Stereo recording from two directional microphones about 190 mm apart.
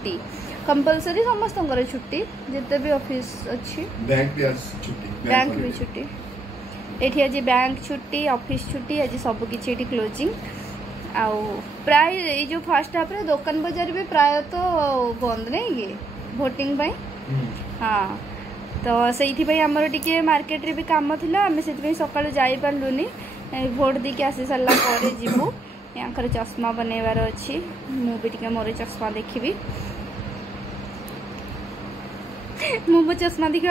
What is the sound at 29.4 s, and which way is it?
A woman's voice, 5° left (ahead or behind).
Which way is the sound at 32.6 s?
10° left (ahead or behind).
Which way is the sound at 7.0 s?
5° left (ahead or behind).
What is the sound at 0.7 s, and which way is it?
A woman's voice, 15° left (ahead or behind).